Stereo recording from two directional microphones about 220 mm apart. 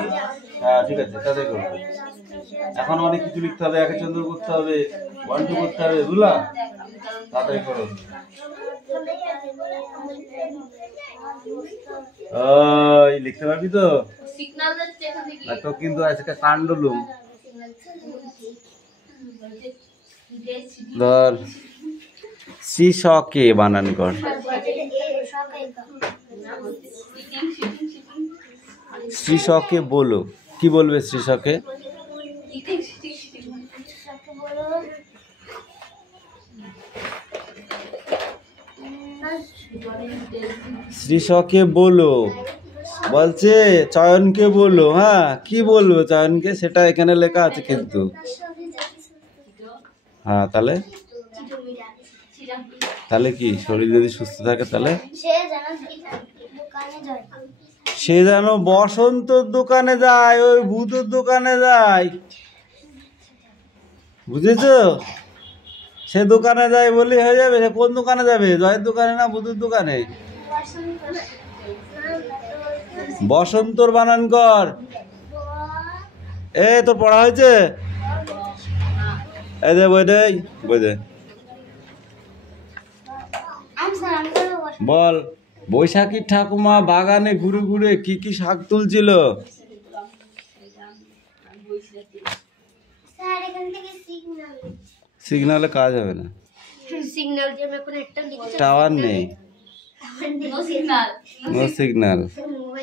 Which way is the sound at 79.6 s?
25° left (ahead or behind).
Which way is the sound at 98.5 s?
35° left (ahead or behind).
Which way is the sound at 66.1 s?
20° left (ahead or behind).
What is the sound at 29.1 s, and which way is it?
A man's voice, 20° left (ahead or behind).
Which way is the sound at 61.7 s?
15° left (ahead or behind).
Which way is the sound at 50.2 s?
20° left (ahead or behind).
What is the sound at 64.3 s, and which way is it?
A man's voice, 20° left (ahead or behind).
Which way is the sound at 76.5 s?
30° left (ahead or behind).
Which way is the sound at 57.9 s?
25° left (ahead or behind).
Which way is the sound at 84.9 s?
40° left (ahead or behind).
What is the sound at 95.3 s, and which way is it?
Speech, 35° left (ahead or behind).